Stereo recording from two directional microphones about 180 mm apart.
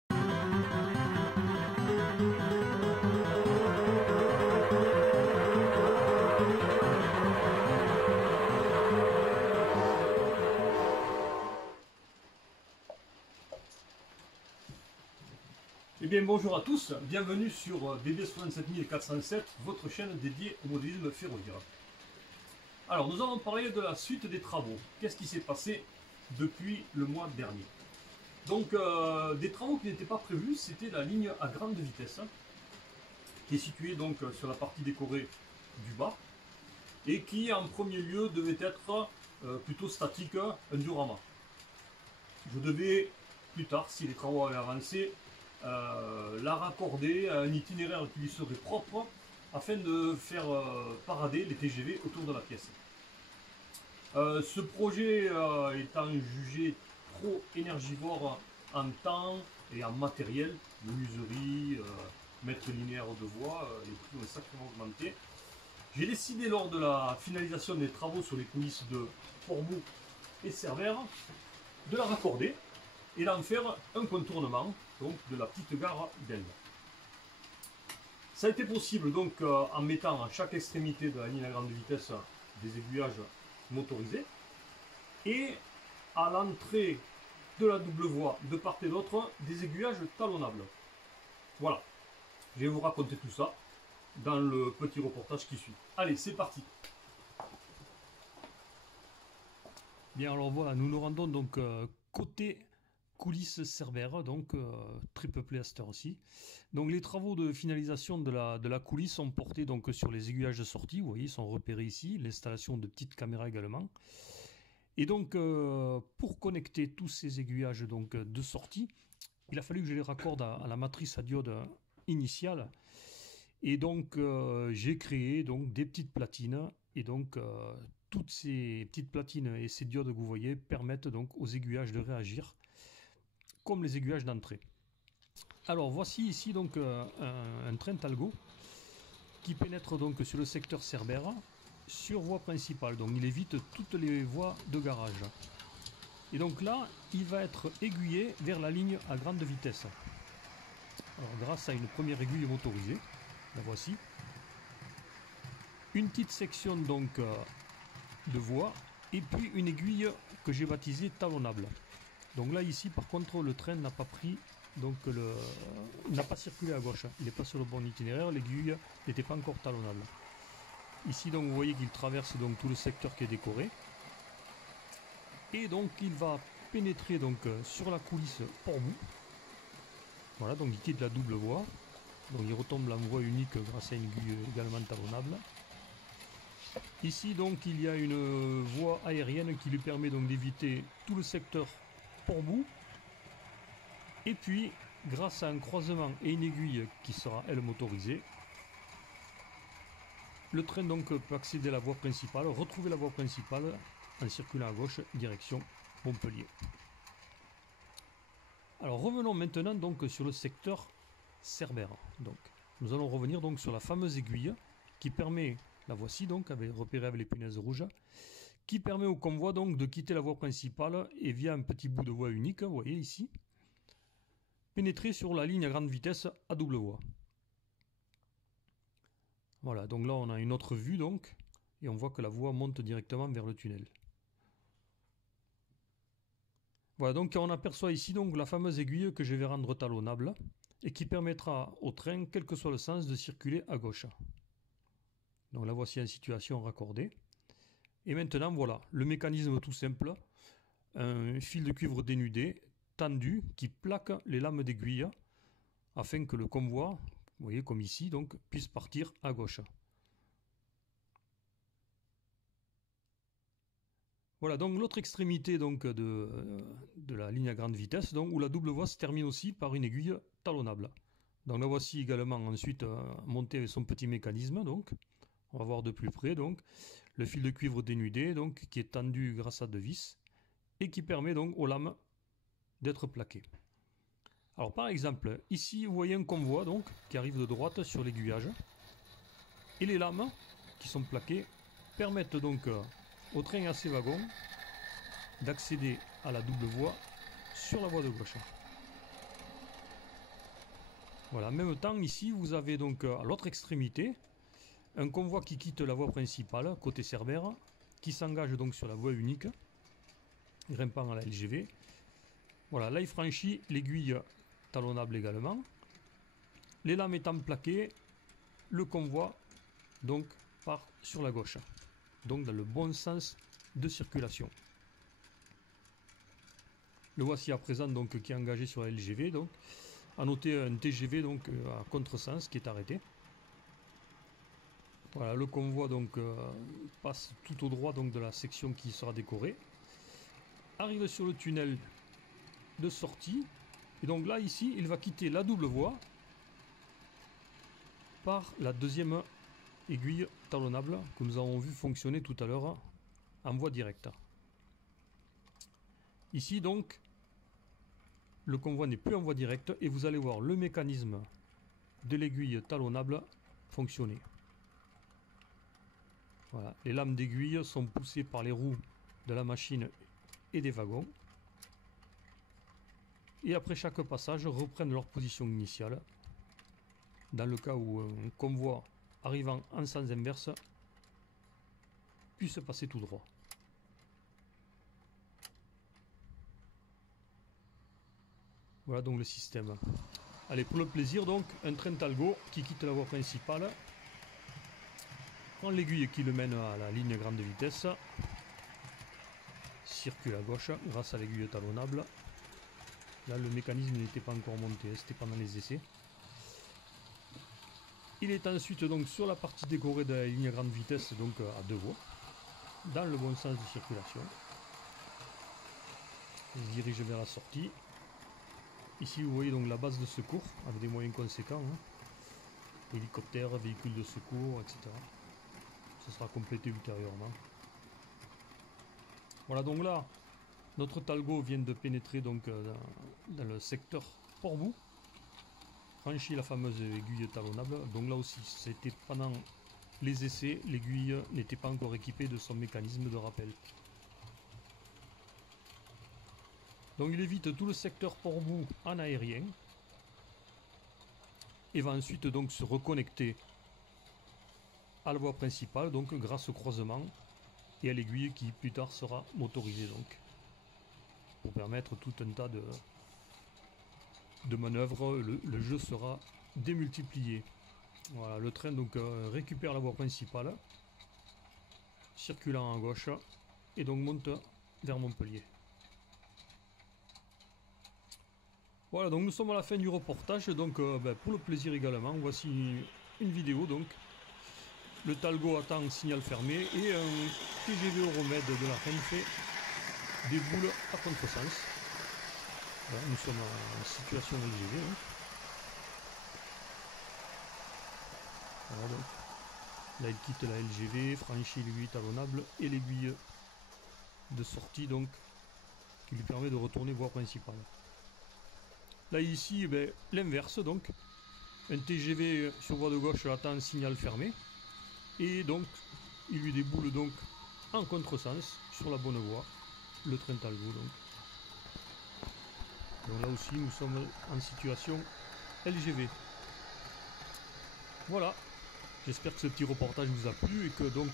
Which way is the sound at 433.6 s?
55° left (ahead or behind).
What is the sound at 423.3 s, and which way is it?
Speech, 55° left (ahead or behind).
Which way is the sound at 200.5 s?
55° left (ahead or behind).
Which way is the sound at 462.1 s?
60° left (ahead or behind).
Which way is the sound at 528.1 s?
50° left (ahead or behind).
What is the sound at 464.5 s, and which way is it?
Speech, 60° left (ahead or behind).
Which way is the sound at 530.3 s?
55° left (ahead or behind).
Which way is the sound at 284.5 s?
55° left (ahead or behind).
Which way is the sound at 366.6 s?
55° left (ahead or behind).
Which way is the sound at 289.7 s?
60° left (ahead or behind).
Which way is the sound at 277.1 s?
60° left (ahead or behind).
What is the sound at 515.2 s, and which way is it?
Speech, 60° left (ahead or behind).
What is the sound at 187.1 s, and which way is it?
Speech, 55° left (ahead or behind).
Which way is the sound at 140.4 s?
55° left (ahead or behind).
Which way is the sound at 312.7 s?
55° left (ahead or behind).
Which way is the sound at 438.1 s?
60° left (ahead or behind).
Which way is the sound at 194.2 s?
55° left (ahead or behind).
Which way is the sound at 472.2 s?
60° left (ahead or behind).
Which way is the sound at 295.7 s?
60° left (ahead or behind).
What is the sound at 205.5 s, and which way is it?
Speech, 55° left (ahead or behind).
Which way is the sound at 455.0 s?
55° left (ahead or behind).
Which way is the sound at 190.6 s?
55° left (ahead or behind).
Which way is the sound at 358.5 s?
55° left (ahead or behind).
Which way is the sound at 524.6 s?
55° left (ahead or behind).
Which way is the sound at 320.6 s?
55° left (ahead or behind).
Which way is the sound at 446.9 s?
60° left (ahead or behind).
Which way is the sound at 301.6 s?
60° left (ahead or behind).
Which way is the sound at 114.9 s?
60° left (ahead or behind).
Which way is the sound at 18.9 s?
Centre (ahead or behind).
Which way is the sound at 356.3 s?
55° left (ahead or behind).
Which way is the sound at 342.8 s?
55° left (ahead or behind).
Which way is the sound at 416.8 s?
55° left (ahead or behind).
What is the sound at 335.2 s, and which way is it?
Speech, 55° left (ahead or behind).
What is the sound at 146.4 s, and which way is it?
Speech, 60° left (ahead or behind).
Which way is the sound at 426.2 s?
55° left (ahead or behind).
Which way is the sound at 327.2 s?
55° left (ahead or behind).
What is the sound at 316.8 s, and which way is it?
Speech, 60° left (ahead or behind).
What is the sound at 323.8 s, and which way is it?
Speech, 60° left (ahead or behind).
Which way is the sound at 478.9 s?
60° left (ahead or behind).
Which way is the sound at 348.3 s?
55° left (ahead or behind).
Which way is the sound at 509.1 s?
60° left (ahead or behind).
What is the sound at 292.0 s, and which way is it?
Speech, 60° left (ahead or behind).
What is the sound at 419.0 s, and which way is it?
Speech, 55° left (ahead or behind).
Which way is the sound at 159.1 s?
60° left (ahead or behind).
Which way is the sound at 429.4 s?
55° left (ahead or behind).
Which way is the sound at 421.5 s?
50° left (ahead or behind).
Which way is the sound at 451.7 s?
60° left (ahead or behind).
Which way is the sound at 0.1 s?
Centre (ahead or behind).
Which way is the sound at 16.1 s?
Centre (ahead or behind).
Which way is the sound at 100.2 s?
60° left (ahead or behind).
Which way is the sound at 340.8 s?
55° left (ahead or behind).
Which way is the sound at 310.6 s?
55° left (ahead or behind).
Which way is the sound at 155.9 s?
60° left (ahead or behind).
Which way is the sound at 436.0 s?
55° left (ahead or behind).